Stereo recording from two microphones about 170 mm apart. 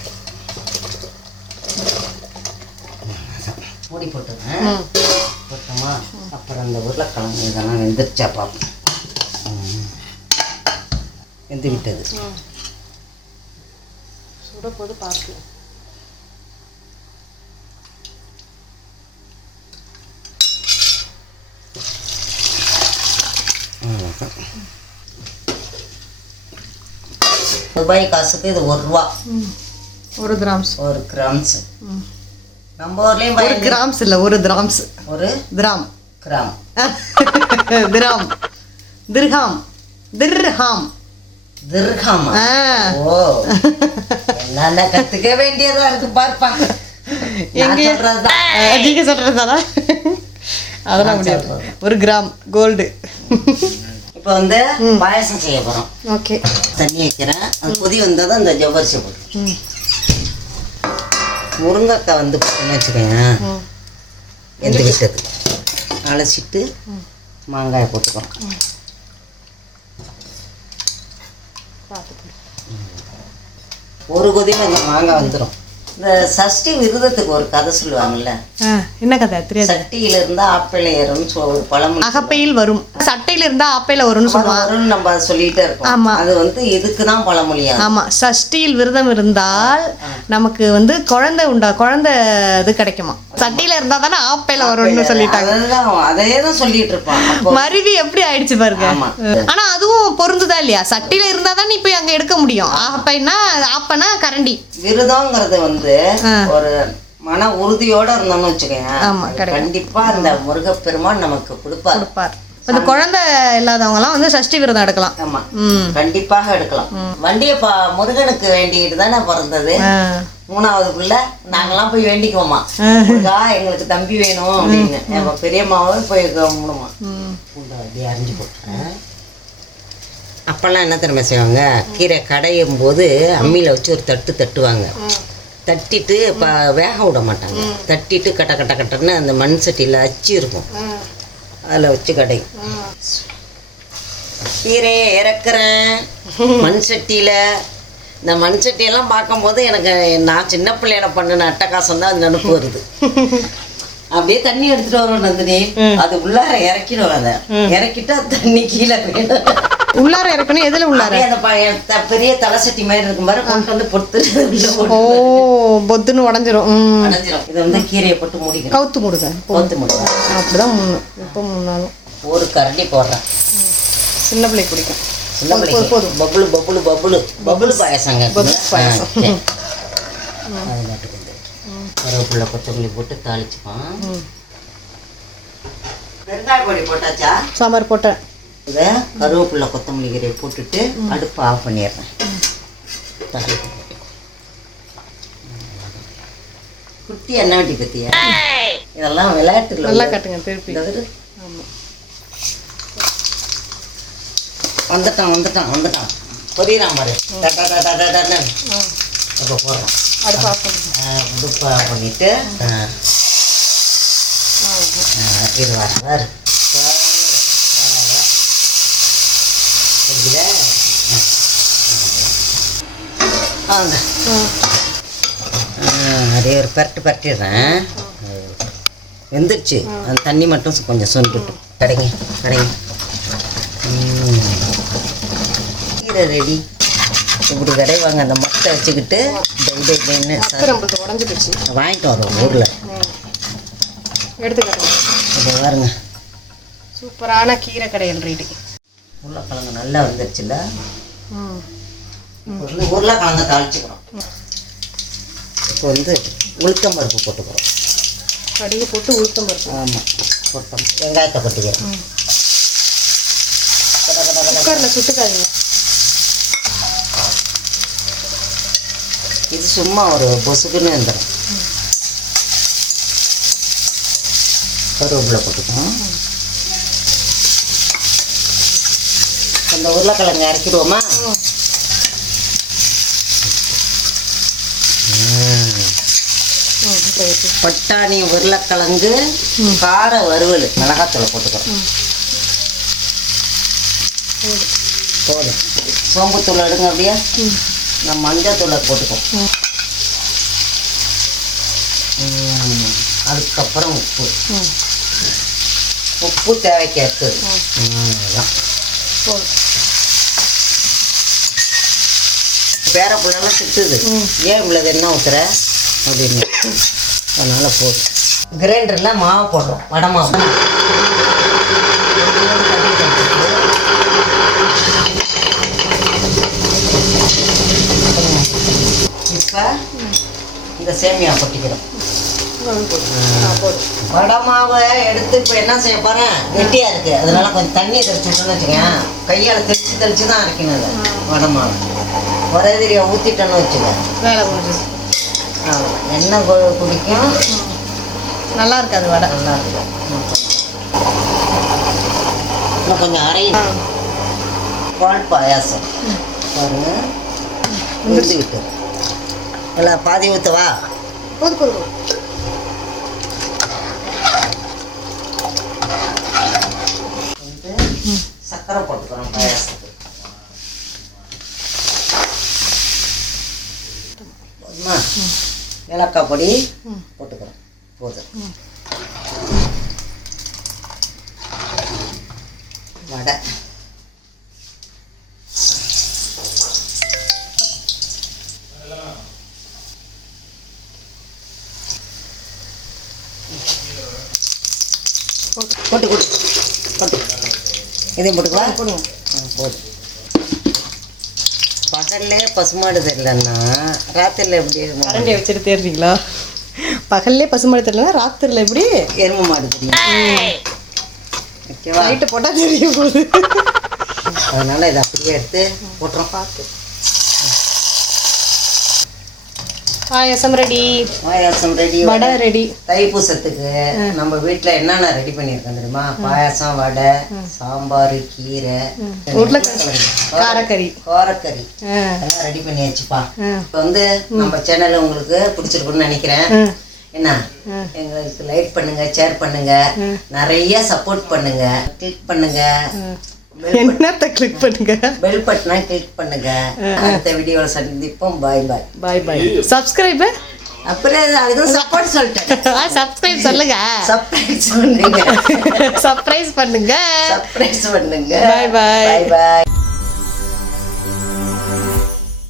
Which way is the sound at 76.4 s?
15° left (ahead or behind).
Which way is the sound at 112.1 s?
10° right (ahead or behind).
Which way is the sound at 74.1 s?
40° right (ahead or behind).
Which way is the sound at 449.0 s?
10° left (ahead or behind).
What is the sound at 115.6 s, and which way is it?
Speech, centre (ahead or behind).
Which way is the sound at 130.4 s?
65° right (ahead or behind).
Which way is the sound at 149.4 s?
85° right.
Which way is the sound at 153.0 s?
5° left (ahead or behind).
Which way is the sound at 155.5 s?
Centre (ahead or behind).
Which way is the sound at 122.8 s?
10° right (ahead or behind).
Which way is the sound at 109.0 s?
5° right (ahead or behind).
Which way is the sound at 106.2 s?
Centre (ahead or behind).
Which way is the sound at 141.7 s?
75° right (ahead or behind).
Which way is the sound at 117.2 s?
15° left (ahead or behind).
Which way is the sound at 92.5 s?
10° left (ahead or behind).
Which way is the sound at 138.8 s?
65° right (ahead or behind).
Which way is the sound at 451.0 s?
20° right (ahead or behind).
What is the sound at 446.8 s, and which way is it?
A woman's voice, 10° left (ahead or behind).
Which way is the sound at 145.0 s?
70° right (ahead or behind).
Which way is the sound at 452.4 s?
Centre (ahead or behind).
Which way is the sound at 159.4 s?
Centre (ahead or behind).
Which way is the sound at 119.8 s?
10° right (ahead or behind).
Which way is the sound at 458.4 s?
Centre (ahead or behind).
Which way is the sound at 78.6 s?
Centre (ahead or behind).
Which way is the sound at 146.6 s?
70° right (ahead or behind).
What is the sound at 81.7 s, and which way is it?
A woman's voice, 5° left (ahead or behind).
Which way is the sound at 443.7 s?
10° left (ahead or behind).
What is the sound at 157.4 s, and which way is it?
Speech, centre (ahead or behind).